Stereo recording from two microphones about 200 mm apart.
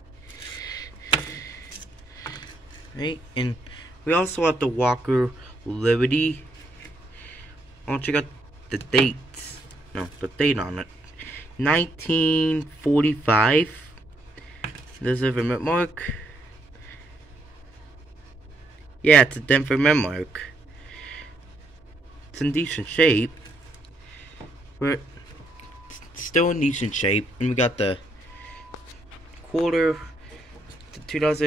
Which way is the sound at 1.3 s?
15° left (ahead or behind).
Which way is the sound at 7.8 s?
5° left (ahead or behind).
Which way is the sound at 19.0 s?
5° left (ahead or behind).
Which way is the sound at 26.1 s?
40° left (ahead or behind).